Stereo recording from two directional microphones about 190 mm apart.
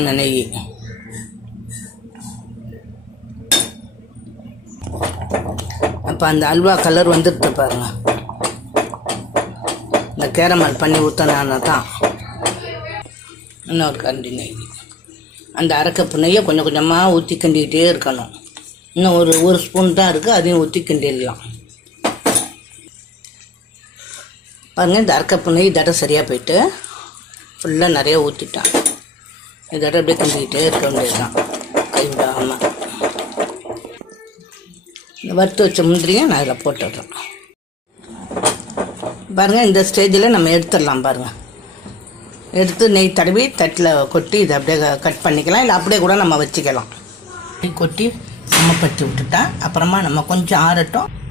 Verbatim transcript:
నెయ్యి அப்போ அந்த அல்வா கலர் வந்துடுது பாருங்க. இந்த கேரமல் பண்ணி ஊற்றினா தான். இன்னொரு கண்டி நெய், அந்த அரைக்கப்பு நெய்யை கொஞ்சம் கொஞ்சமாக ஊற்றி கிண்டிக்கிட்டே இருக்கணும். இன்னும் ஒரு ஒரு ஸ்பூன் தான் இருக்குது, அதையும் ஊற்றி கிண்டிடலாம். பாருங்கள், இந்த அரைக்கப்பு நெய் இதோட சரியாக போயிட்டு ஃபுல்லாக நிறைய ஊற்றிட்டான். இதோட அப்படியே கிண்டிக்கிட்டே இருக்க வேண்டியதுதான், கை விடாமல். இந்த வறுத்து வச்ச முந்திரியை நான் இதில் போட்டுடுறேன். பாருங்கள், இந்த ஸ்டேஜில் நம்ம எடுத்துடலாம். பாருங்கள், எடுத்து நெய் தடவி தட்டில் கொட்டி இதை அப்படியே கட் பண்ணிக்கலாம், இல்லை அப்படியே கூட நம்ம வச்சுக்கலாம். கொட்டி சமப்படுத்தி விட்டுட்டா அப்புறமா நம்ம கொஞ்சம் ஆறட்டும்.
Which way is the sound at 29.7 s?
20° left (ahead or behind).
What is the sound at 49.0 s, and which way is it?
Speech, 35° left (ahead or behind).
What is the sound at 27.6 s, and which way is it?
A woman's voice, 15° left (ahead or behind).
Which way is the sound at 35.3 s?
25° left (ahead or behind).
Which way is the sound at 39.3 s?
20° left (ahead or behind).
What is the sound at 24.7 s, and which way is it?
A woman's voice, 15° left (ahead or behind).